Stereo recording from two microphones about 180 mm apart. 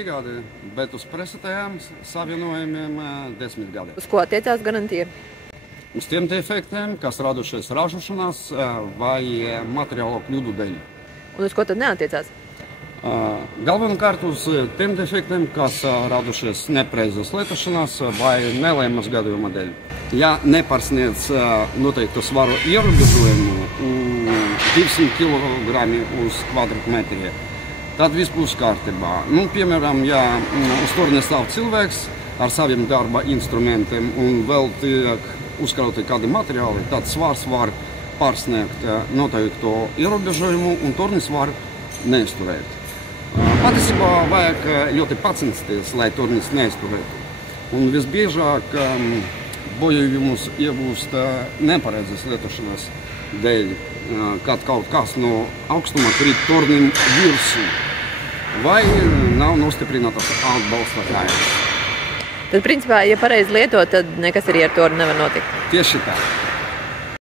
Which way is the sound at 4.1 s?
5° right (ahead or behind).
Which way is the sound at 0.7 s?
30° left (ahead or behind).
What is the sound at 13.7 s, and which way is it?
A man's voice, 30° left (ahead or behind).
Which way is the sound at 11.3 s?
Centre (ahead or behind).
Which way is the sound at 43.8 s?
30° left (ahead or behind).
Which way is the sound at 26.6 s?
25° left (ahead or behind).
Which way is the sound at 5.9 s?
30° left (ahead or behind).